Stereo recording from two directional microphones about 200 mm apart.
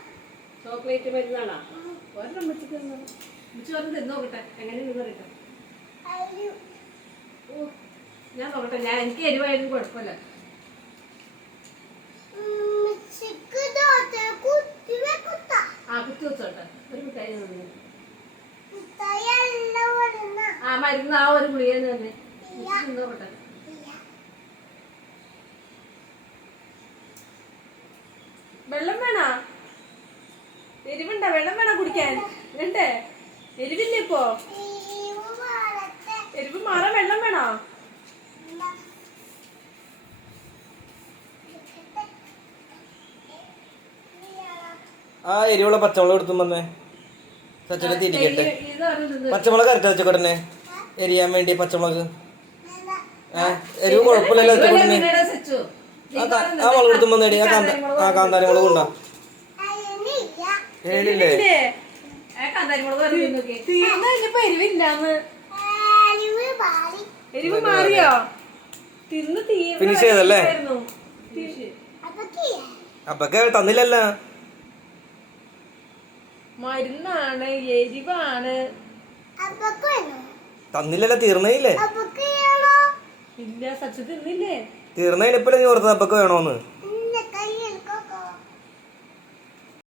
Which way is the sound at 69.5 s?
5° left (ahead or behind).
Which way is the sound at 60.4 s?
15° left (ahead or behind).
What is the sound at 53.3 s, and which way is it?
A man's voice, 20° left (ahead or behind).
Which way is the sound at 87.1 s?
15° left (ahead or behind).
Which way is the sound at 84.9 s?
15° left (ahead or behind).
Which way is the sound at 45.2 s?
20° left (ahead or behind).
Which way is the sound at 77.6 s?
Centre (ahead or behind).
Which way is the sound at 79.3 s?
20° left (ahead or behind).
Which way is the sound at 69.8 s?
10° left (ahead or behind).